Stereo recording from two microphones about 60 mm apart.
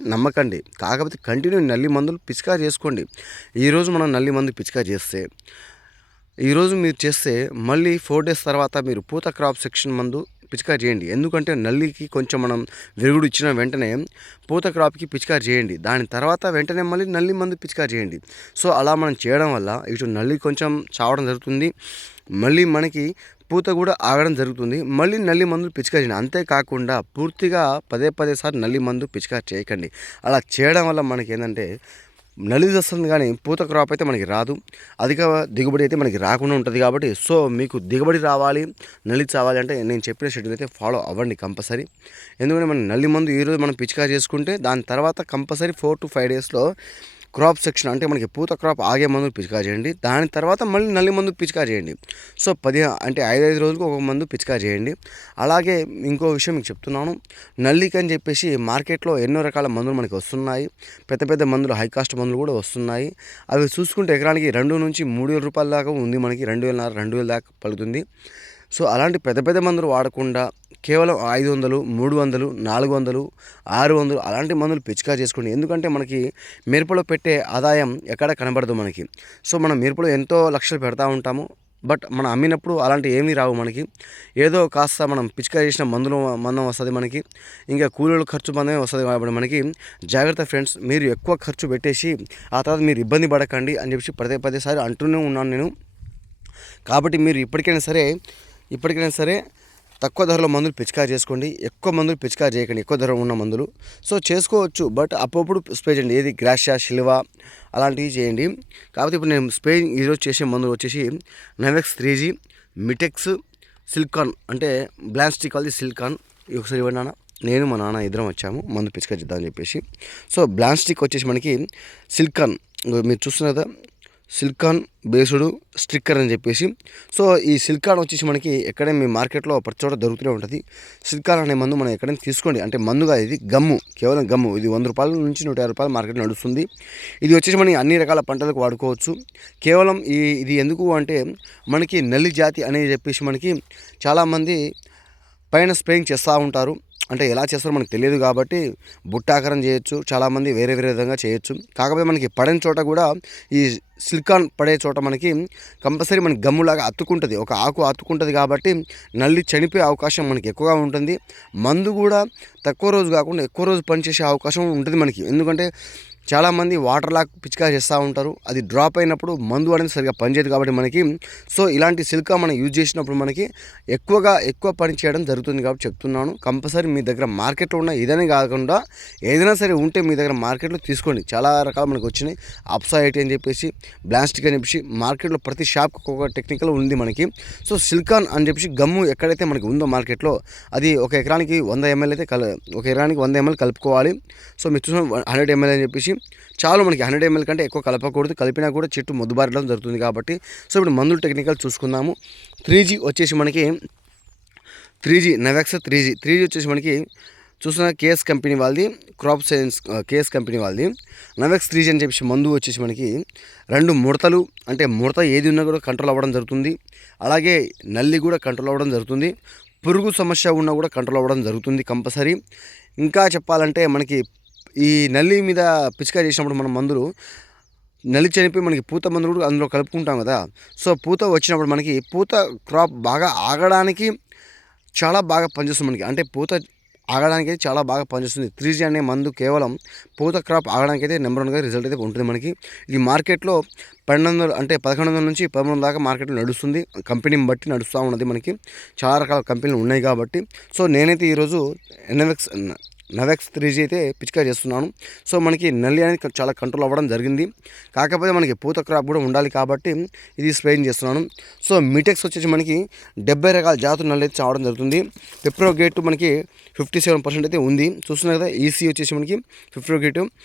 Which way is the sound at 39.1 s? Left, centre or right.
Right.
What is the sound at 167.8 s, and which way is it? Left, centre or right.
Speech, right.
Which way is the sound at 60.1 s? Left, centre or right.
Right.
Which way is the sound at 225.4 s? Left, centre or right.
Centre.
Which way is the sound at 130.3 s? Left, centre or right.
Right.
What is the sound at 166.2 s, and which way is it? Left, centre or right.
Speech, right.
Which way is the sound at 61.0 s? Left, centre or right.
Right.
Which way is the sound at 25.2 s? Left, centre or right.
Right.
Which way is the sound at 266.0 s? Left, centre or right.
Right.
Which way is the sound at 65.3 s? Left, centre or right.
Right.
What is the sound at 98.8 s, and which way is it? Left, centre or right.
Speech, right.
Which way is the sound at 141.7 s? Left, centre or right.
Right.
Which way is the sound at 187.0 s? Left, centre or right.
Right.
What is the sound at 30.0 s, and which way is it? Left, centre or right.
Speech, right.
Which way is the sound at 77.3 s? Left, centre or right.
Right.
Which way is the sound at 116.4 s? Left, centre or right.
Right.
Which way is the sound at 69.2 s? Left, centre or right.
Right.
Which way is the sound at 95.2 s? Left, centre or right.
Right.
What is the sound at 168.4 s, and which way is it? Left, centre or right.
Speech, right.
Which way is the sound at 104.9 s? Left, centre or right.
Right.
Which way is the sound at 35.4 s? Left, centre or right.
Right.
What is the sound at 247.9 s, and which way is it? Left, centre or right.
Speech, right.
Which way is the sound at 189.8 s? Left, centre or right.
Right.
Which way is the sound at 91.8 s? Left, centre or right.
Right.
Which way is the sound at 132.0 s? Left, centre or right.
Right.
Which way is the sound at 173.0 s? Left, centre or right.
Right.